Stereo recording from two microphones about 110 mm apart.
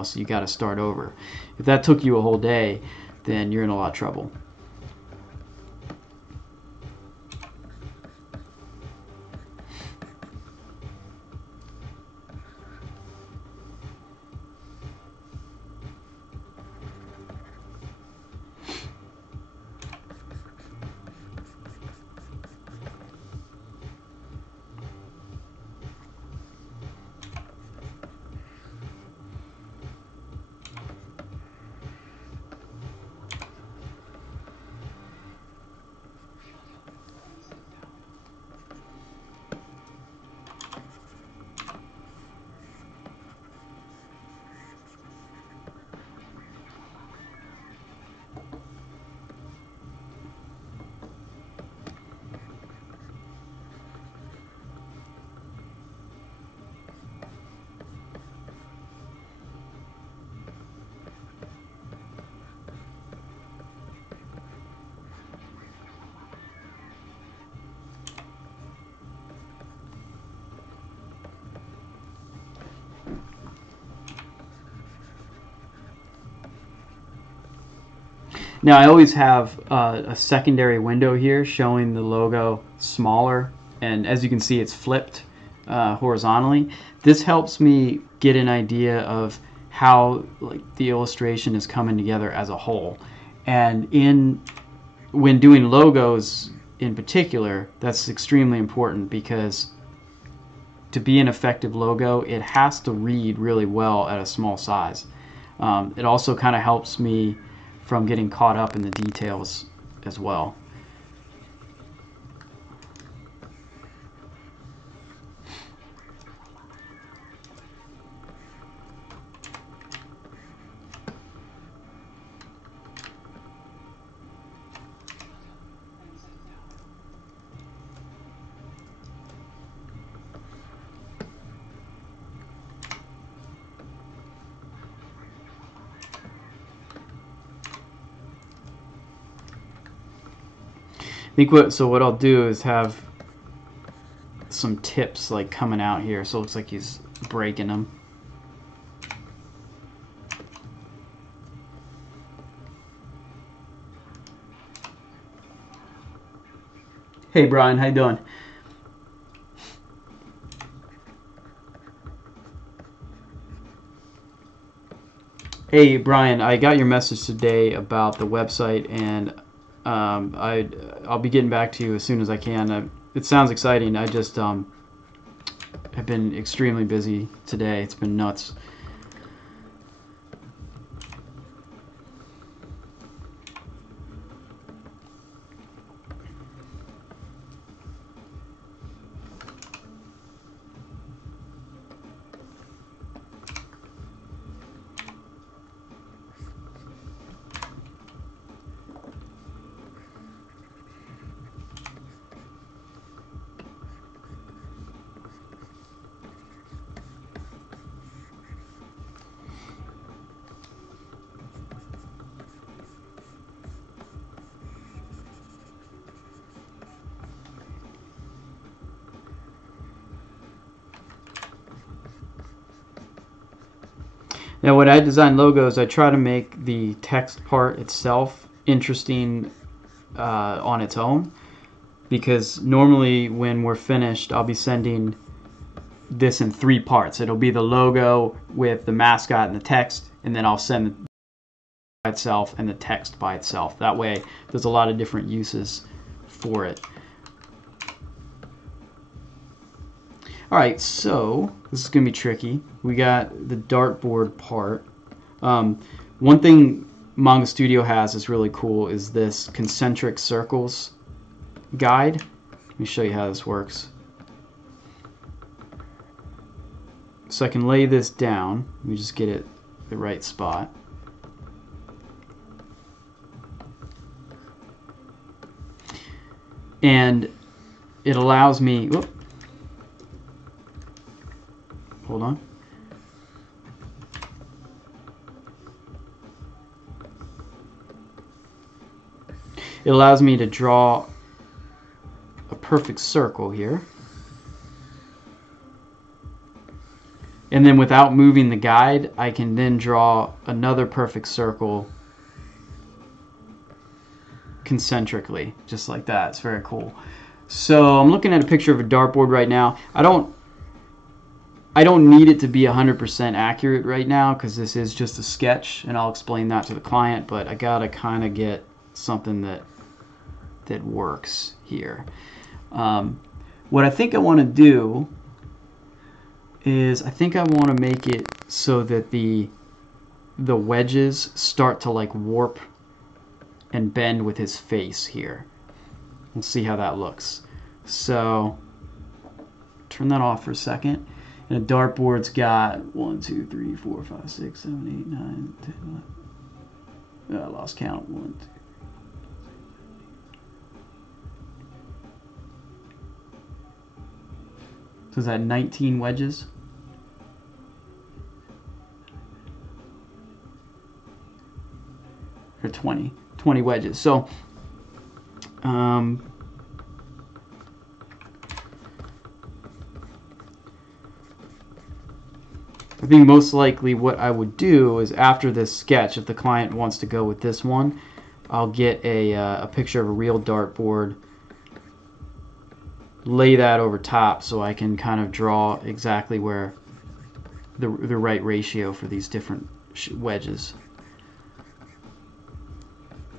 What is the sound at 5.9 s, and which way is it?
Music, 10° left (ahead or behind).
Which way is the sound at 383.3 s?
5° right (ahead or behind).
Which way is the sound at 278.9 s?
25° right (ahead or behind).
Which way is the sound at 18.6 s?
5° right (ahead or behind).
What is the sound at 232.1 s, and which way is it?
Speech, centre (ahead or behind).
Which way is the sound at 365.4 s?
Centre (ahead or behind).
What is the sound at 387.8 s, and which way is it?
Speech, 5° right (ahead or behind).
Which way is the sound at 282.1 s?
20° left (ahead or behind).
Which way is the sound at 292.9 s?
Centre (ahead or behind).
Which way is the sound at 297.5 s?
5° right (ahead or behind).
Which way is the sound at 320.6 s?
Centre (ahead or behind).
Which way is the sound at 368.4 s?
25° right (ahead or behind).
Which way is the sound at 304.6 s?
Centre (ahead or behind).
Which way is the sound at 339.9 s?
5° right (ahead or behind).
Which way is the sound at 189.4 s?
25° right (ahead or behind).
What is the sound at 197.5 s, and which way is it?
Typing, 25° right (ahead or behind).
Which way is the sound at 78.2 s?
10° right (ahead or behind).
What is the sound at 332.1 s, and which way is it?
Speech, 10° left (ahead or behind).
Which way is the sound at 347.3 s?
10° left (ahead or behind).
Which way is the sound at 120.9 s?
25° right (ahead or behind).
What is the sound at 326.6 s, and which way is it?
Speech, centre (ahead or behind).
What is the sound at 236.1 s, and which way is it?
Speech, 5° right (ahead or behind).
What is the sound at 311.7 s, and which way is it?
Speech, centre (ahead or behind).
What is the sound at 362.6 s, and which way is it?
Speech, 10° left (ahead or behind).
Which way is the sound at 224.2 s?
10° right (ahead or behind).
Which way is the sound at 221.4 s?
25° right (ahead or behind).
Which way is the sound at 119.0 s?
25° right (ahead or behind).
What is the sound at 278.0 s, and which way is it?
Speech, centre (ahead or behind).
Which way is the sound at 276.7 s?
5° right (ahead or behind).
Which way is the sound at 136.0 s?
25° right (ahead or behind).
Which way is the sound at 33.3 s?
25° right (ahead or behind).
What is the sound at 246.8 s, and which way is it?
Speech, 25° right (ahead or behind).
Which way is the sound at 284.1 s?
25° right (ahead or behind).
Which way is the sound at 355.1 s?
10° left (ahead or behind).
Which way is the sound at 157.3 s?
10° left (ahead or behind).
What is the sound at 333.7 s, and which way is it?
Speech, centre (ahead or behind).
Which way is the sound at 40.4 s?
25° right (ahead or behind).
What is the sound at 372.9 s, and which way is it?
Speech, centre (ahead or behind).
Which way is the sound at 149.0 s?
25° right (ahead or behind).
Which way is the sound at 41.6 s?
25° right (ahead or behind).